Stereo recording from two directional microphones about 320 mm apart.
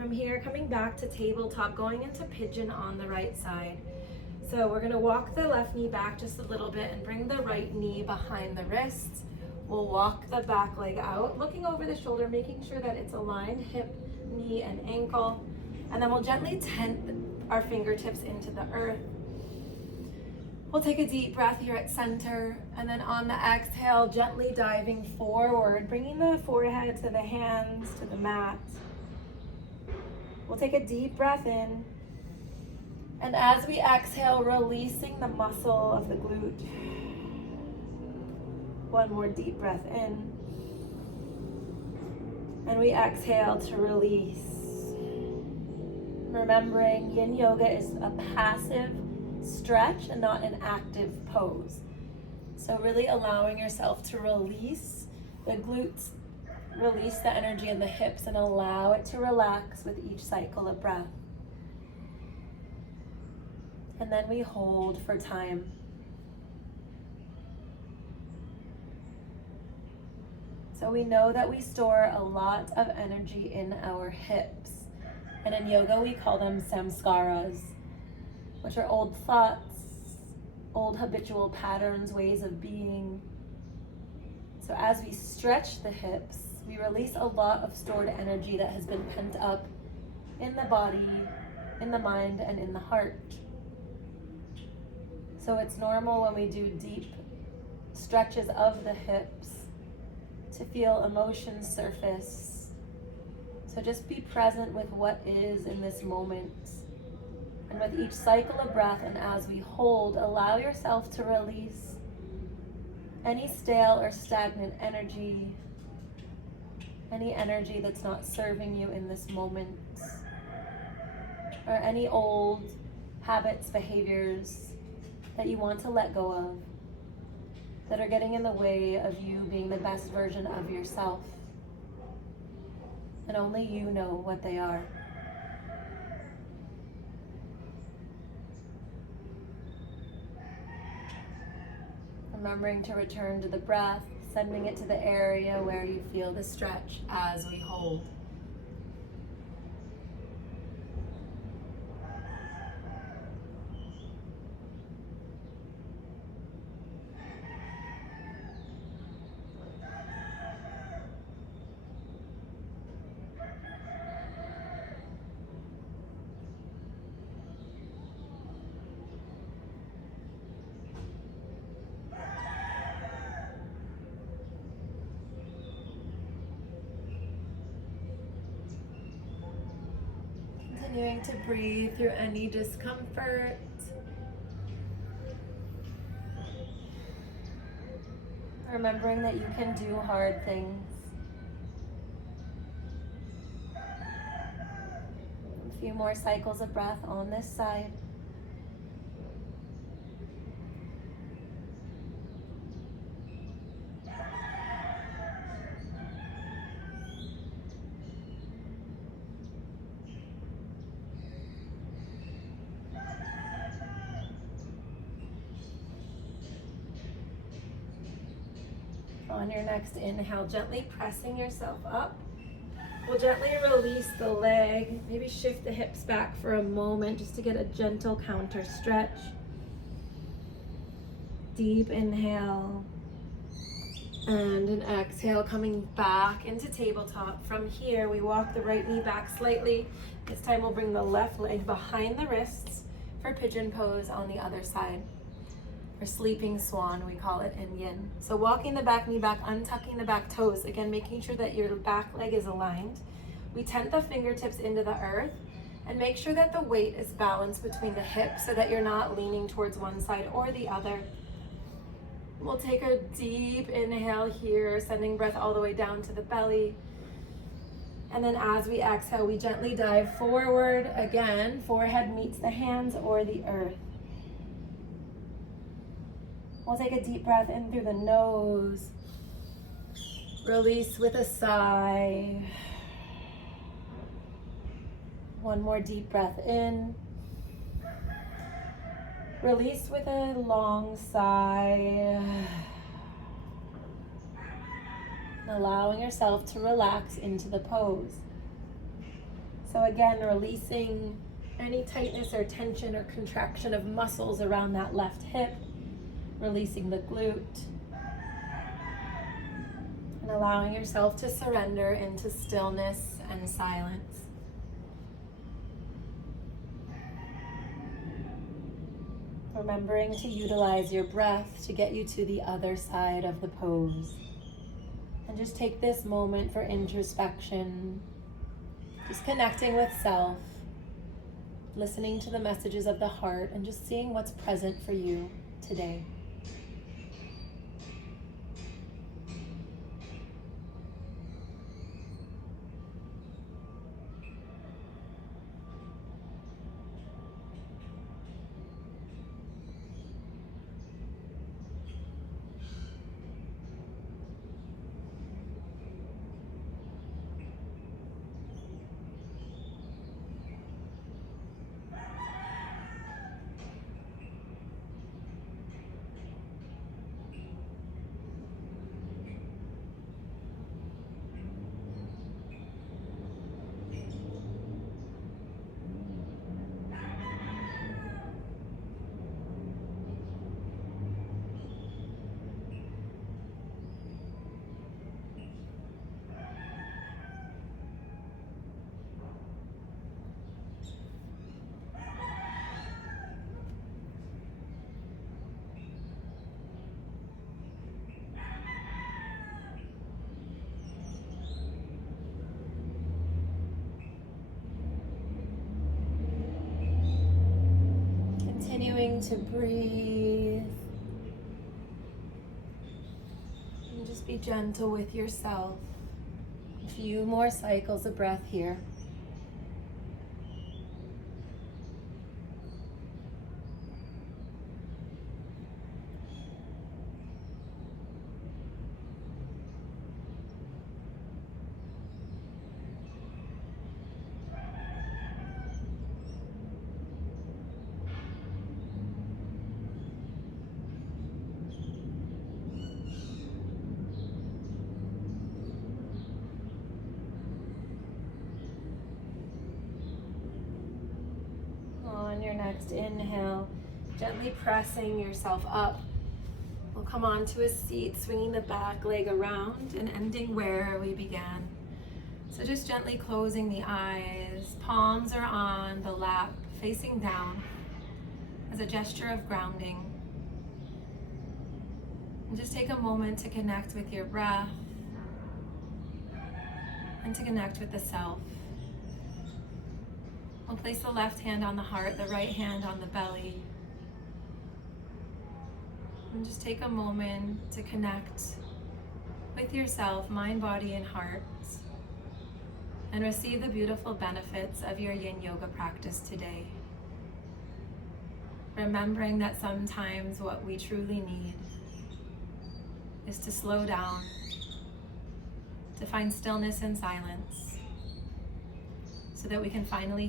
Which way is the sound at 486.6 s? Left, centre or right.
Centre.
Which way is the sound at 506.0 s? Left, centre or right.
Centre.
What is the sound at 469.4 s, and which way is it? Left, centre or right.
A woman's voice, centre.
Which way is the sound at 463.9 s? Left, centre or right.
Centre.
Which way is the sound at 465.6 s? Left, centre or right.
Centre.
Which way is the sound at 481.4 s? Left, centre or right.
Centre.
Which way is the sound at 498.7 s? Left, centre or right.
Centre.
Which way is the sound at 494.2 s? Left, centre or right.
Centre.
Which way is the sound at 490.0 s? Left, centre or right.
Centre.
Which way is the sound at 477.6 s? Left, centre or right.
Centre.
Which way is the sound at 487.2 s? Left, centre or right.
Centre.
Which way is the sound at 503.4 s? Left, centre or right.
Centre.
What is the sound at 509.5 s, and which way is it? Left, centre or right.
A woman's voice, centre.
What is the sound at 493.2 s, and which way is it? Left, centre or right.
A woman's voice, left.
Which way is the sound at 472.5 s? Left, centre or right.
Centre.